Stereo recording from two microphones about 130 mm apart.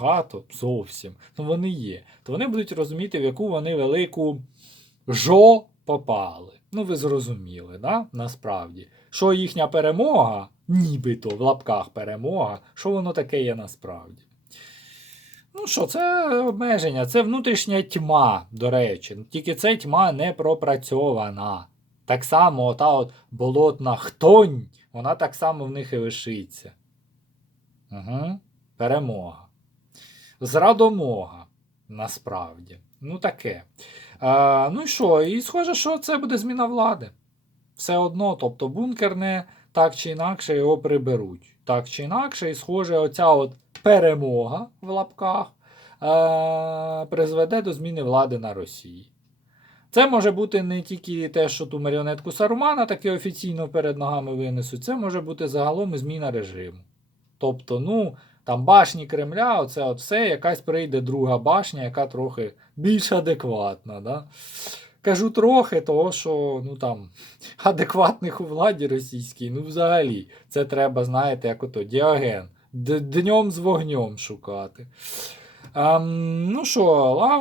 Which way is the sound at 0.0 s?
55° right (ahead or behind).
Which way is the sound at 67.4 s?
30° right (ahead or behind).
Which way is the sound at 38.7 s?
40° right (ahead or behind).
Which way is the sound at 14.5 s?
45° right (ahead or behind).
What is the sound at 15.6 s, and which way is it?
Speech, 45° right (ahead or behind).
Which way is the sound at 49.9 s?
40° right (ahead or behind).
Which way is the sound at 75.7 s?
40° right (ahead or behind).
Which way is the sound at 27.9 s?
40° right (ahead or behind).